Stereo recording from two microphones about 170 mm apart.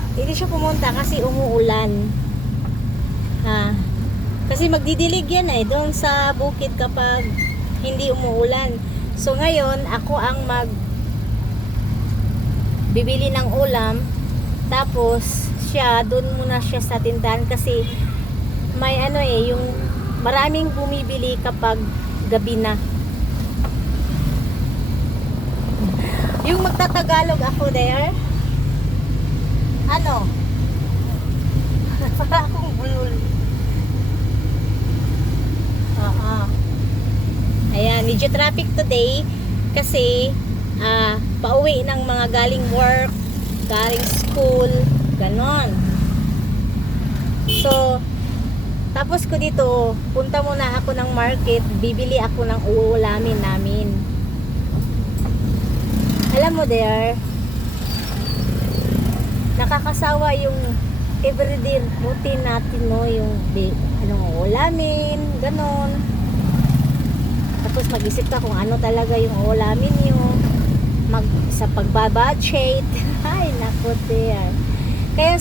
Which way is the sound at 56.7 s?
10° left (ahead or behind).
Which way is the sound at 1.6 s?
35° left (ahead or behind).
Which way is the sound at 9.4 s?
5° left (ahead or behind).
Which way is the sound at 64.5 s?
15° left (ahead or behind).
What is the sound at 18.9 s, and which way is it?
Music, 10° left (ahead or behind).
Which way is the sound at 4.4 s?
35° left (ahead or behind).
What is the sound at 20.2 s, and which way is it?
Speech, 10° left (ahead or behind).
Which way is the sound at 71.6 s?
10° left (ahead or behind).